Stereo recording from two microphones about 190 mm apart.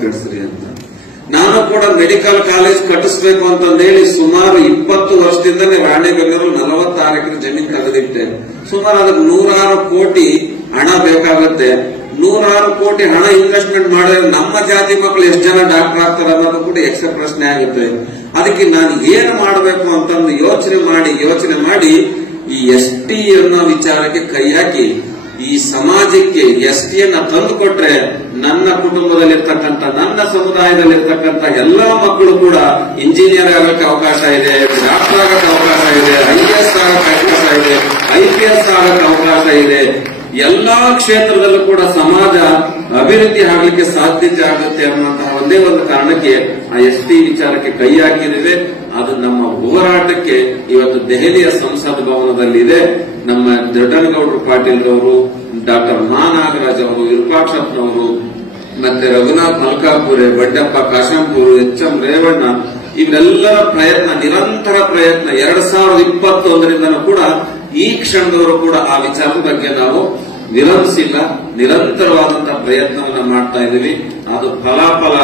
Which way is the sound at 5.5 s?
55° left (ahead or behind).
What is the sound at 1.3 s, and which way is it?
A man's voice, 55° left (ahead or behind).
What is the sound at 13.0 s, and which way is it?
A man's voice, 60° left (ahead or behind).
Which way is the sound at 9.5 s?
60° left (ahead or behind).